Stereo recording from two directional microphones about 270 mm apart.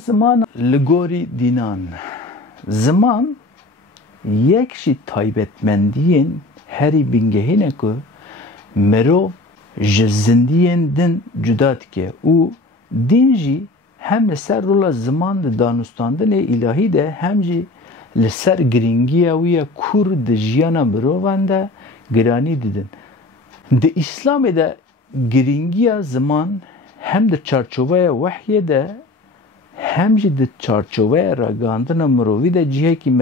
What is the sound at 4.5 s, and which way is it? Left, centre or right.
Speech, centre.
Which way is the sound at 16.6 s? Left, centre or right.
Centre.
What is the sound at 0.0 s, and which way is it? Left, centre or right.
Speech, centre.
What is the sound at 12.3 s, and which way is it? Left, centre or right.
Speech, left.